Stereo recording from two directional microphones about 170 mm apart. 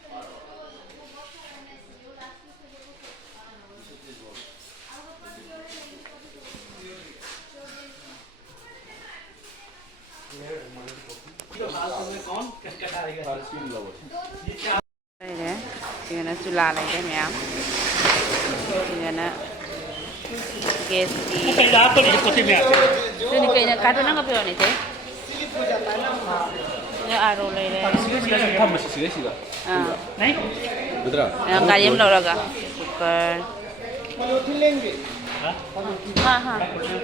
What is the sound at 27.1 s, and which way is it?
Speech, 5° right (ahead or behind).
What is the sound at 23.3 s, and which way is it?
Speech, 20° left (ahead or behind).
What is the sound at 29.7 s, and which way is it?
Speech, 10° right (ahead or behind).